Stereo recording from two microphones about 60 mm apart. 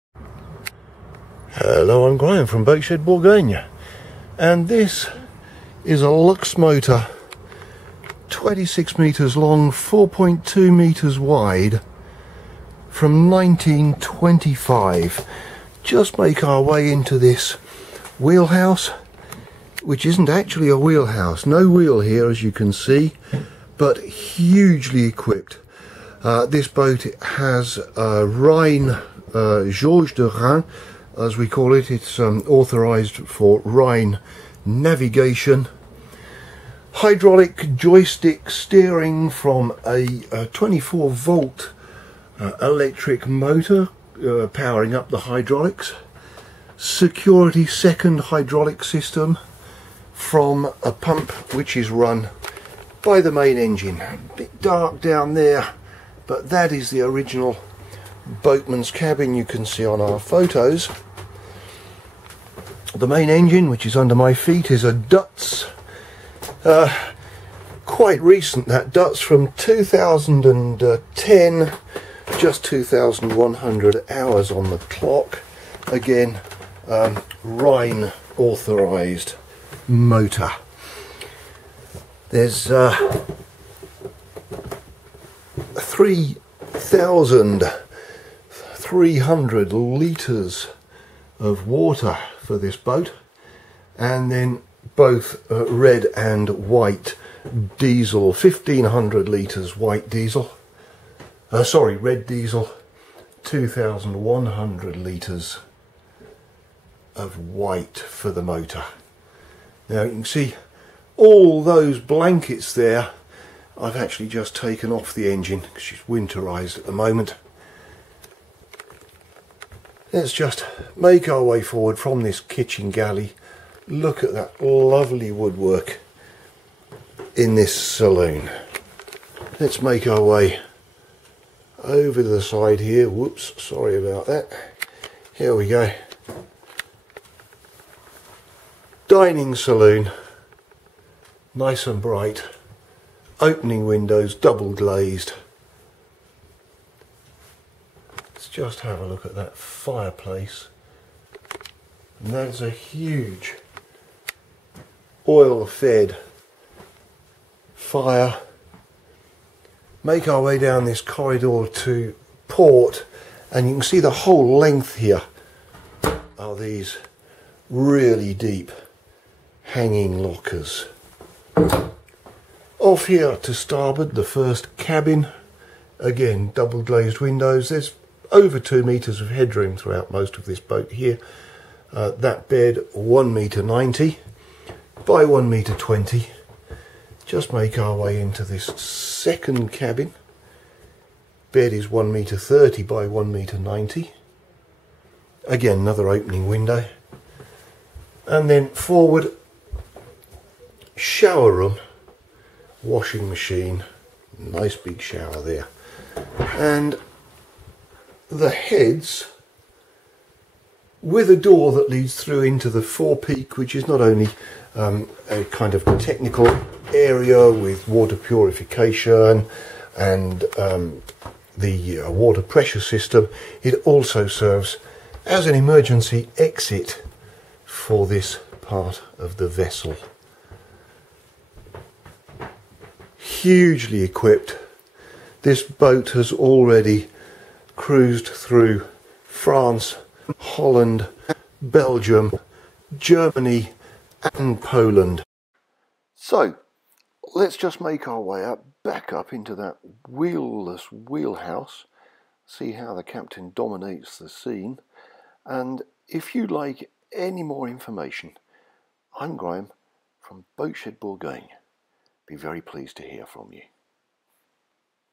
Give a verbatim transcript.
Hello, I'm Graham from Bakeshed, Bourgogne, and this is a Luxmotor twenty-six metres long, four point two metres wide, from nineteen twenty-five. Just make our way into this wheelhouse, which isn't actually a wheelhouse. No wheel here, as you can see, but hugely equipped. Uh, this boat has a Rhine, uh, Georges de Rhin, as we call it. It's um, authorised for Rhine navigation. Hydraulic joystick steering from a, a twenty-four volt uh, electric motor uh, powering up the hydraulics. Security second hydraulic system from a pump which is run by the main engine. A bit dark down there, but that is the original boatman's cabin you can see on our photos. The main engine, which is under my feet, is a Dutz. Uh, quite recent, that Dutz, from two thousand ten, just two thousand one hundred hours on the clock. Again, um, Rhine authorised motor. There's uh, three thousand three hundred litres of water for this boat, and then both uh, red and white diesel, fifteen hundred litres white diesel, uh, sorry red diesel, two thousand one hundred litres of white for the motor. Now you can see all those blankets there. I've actually just taken off the engine because she's winterized at the moment. Let's just make our way forward from this kitchen galley. Look at that lovely woodwork in this saloon. Let's make our way over to the side here. Whoops, sorry about that. Here we go. Dining saloon, nice and bright. Opening windows, double glazed. Let's just have a look at that fireplace. And that's a huge oil fed fire. Make our way down this corridor to port, and you can see the whole length here are these really deep hanging lockers. Off here to starboard, the first cabin, again double glazed windows. There's over two metres of headroom throughout most of this boat here. Uh, that bed one metre ninety by one metre twenty. Just make our way into this second cabin. Bed is one metre thirty by one metre ninety. Again, another opening window. And then forward, shower room, washing machine, nice big shower there. And the heads with a door that leads through into the forepeak, which is not only um, a kind of technical area with water purification and um, the uh, water pressure system, it also serves as an emergency exit for this part of the vessel. Hugely equipped. This boat has already cruised through France, Holland, Belgium, Germany and Poland. So let's just make our way up, back up into that wheelless wheelhouse, see how the captain dominates the scene. And if you'd like any more information, I'm Graham from Bakeshed, Bourgogne. Be very pleased to hear from you.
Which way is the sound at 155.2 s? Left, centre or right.
Centre.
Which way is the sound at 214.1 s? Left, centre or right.
Left.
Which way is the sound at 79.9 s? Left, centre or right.
Centre.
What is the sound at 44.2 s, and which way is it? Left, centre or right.
Speech, centre.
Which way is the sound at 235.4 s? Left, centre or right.
Centre.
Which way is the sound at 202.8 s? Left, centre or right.
Centre.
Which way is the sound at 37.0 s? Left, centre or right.
Centre.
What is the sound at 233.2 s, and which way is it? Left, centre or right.
Speech, centre.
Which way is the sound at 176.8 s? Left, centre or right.
Centre.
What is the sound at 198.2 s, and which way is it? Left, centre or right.
Speech, centre.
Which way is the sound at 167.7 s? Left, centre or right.
Centre.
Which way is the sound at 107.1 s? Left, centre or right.
Centre.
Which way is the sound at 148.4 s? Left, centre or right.
Centre.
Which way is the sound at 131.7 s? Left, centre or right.
Centre.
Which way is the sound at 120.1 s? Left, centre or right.
Centre.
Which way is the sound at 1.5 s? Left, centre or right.
Centre.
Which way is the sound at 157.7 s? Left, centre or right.
Centre.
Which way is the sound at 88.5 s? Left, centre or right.
Centre.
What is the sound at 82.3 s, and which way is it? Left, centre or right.
Speech, centre.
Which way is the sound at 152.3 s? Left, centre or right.
Centre.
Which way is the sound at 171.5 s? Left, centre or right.
Left.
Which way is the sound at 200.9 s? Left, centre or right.
Centre.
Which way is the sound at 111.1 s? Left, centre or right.
Centre.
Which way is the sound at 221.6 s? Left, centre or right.
Centre.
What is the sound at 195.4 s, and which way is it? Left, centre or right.
Speech, centre.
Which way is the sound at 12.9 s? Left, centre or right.
Centre.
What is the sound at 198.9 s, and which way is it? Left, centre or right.
Speech, centre.